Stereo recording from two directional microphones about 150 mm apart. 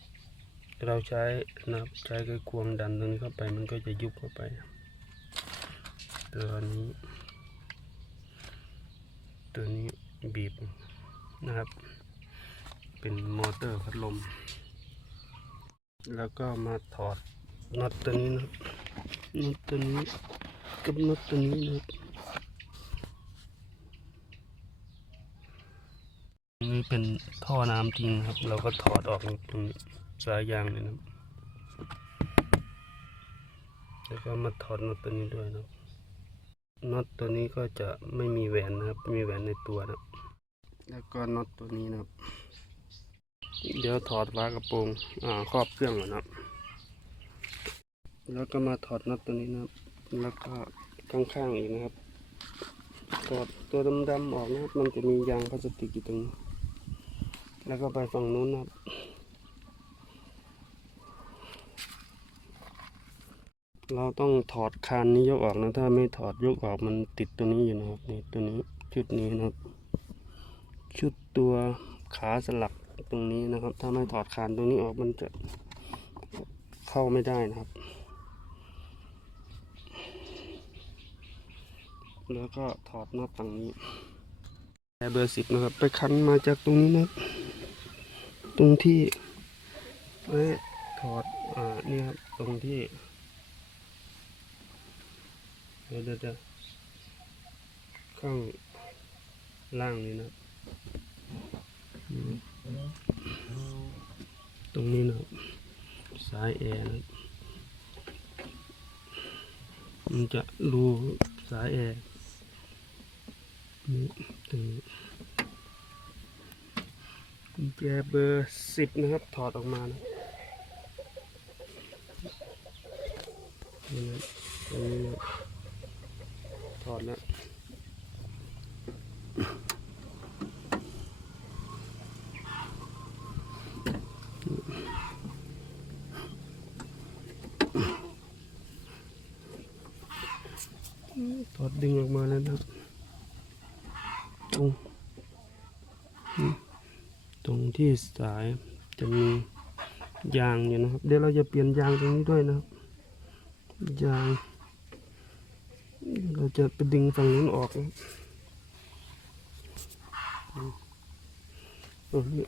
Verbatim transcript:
เราใช้นะใช้ไขควงดันตรงนี้เข้าไปมันก็จะยุบเข้าไปตัวนี้ตัวนี้บีบนะครับเป็นมอเตอร์พัดลมแล้วก็มาถอดน็อตตัวนี้นะน็อตตัวนี้กับน็อตตัวนี้นะนี่เป็นท่อน้ำจริงครับเราก็ถอดออกตรงสายยางเนี่ยนะแล้วก็มาถอดน็อตตัวนี้ด้วยนะน็อตตัวนี้ก็จะไม่มีแหวนนะครับมีแหวนในตัวนะแล้วก็น็อตตัวนี้นะครับเดี๋ยวถอดฝากระโปรงอ่าครอบเครื่องก่อนนะแล้วก็มาถอดน็อตตัวนี้นะครับแล้วก็ข้างๆอีกนะครับถอดตัวดำๆออกนะครับมันจะมียางพลาสติกอยู่ตรงนี้แล้วก็ไปฝั่งนู้นนะครับเราต้องถอดคานนี้ยกออกนะถ้าไม่ถอดยกออกมันติดตัวนี้อยู่นะครับนี่ตัวนี้ชุดนี้นะครับชุดตัวขาสลักตรงนี้นะครับถ้าไม่ถอดคานตรงนี้ออกมันจะเข้าไม่ได้นะครับแล้วก็ถอดน็อตฝั่งนี้เบอร์สิบนะครับไปคันมาจากตรงนี้นะตรงที่ไว้ถอดอ่านี่ครับตรงที่เดี๋ยวจะข้างล่างนี้นะตรงนี้นะครับสายแอร์นะมันจะรูสายแอร์นี่ตรงนี้กุญแจเบอร์สิบนะครับถอดออกมานะนี่นะตรงนี้นะถอดแล้วถอดดึงออกมาแล้วนะตรงตรงที่สายจะมียางอยู่นะครับเดี๋ยวเราจะเปลี่ยนยางตรงนี้ด้วยนะครับยางเราจะไปดึงฝั่งนู้นออกนะตรงนี้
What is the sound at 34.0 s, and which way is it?
Speech, 15° left (ahead or behind).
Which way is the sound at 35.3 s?
Centre (ahead or behind).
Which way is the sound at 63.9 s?
10° left (ahead or behind).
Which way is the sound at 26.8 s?
Centre (ahead or behind).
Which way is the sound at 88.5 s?
55° left (ahead or behind).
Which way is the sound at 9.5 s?
10° left (ahead or behind).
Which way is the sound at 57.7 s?
20° left (ahead or behind).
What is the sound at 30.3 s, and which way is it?
Fowl, 10° left (ahead or behind).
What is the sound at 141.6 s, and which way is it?
Speech, centre (ahead or behind).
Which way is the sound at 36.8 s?
15° left (ahead or behind).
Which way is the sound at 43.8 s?
20° left (ahead or behind).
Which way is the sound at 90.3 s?
10° left (ahead or behind).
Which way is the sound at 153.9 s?
5° left (ahead or behind).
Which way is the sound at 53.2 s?
30° left (ahead or behind).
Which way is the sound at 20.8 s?
10° right (ahead or behind).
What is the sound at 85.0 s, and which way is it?
Speech, 25° left (ahead or behind).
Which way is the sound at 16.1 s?
5° left (ahead or behind).